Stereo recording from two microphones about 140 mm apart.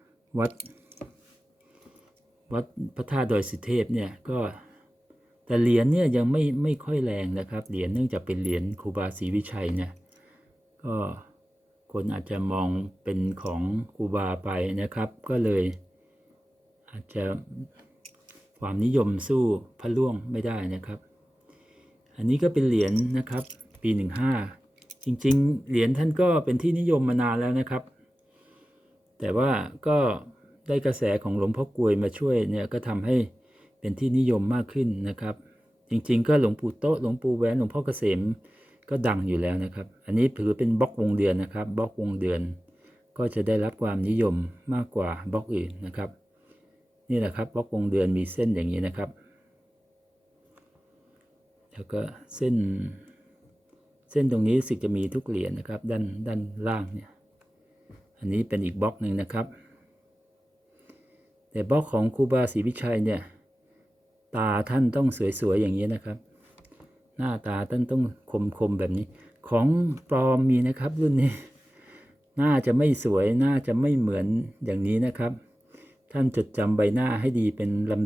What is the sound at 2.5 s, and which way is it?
Speech, 5° right (ahead or behind).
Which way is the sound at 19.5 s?
5° right (ahead or behind).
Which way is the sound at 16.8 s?
10° right (ahead or behind).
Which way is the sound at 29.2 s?
5° right (ahead or behind).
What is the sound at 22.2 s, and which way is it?
Speech, 5° right (ahead or behind).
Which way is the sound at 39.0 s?
10° right (ahead or behind).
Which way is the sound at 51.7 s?
5° right (ahead or behind).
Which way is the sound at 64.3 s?
10° right (ahead or behind).